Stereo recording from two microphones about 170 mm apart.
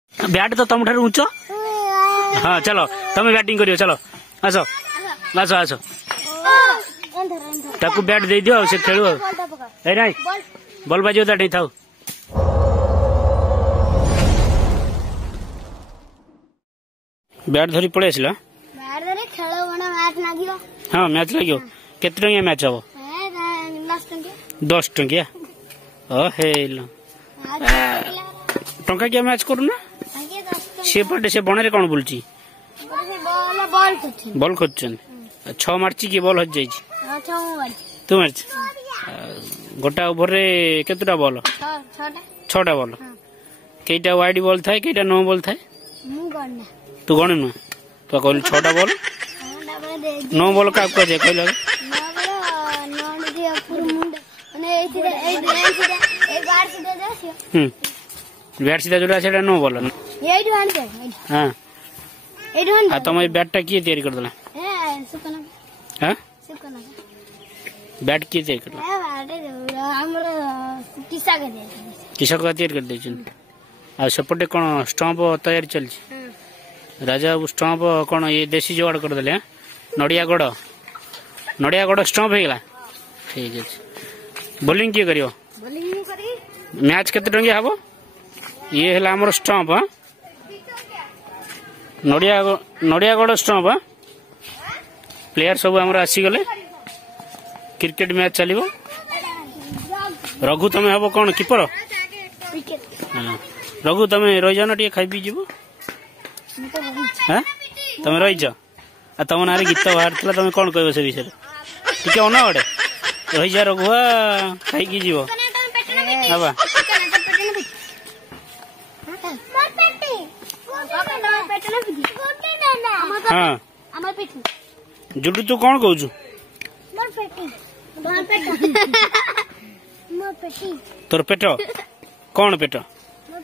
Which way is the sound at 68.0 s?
Centre (ahead or behind).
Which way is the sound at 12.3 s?
Centre (ahead or behind).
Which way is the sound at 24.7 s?
Centre (ahead or behind).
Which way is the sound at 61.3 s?
5° right (ahead or behind).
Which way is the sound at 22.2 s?
Centre (ahead or behind).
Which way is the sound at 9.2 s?
15° right (ahead or behind).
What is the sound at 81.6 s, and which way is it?
Speech, centre (ahead or behind).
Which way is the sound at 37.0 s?
20° right (ahead or behind).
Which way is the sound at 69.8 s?
30° right (ahead or behind).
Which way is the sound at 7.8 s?
5° left (ahead or behind).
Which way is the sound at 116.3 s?
Centre (ahead or behind).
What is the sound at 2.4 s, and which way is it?
A man's voice, centre (ahead or behind).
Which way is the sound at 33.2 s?
25° right (ahead or behind).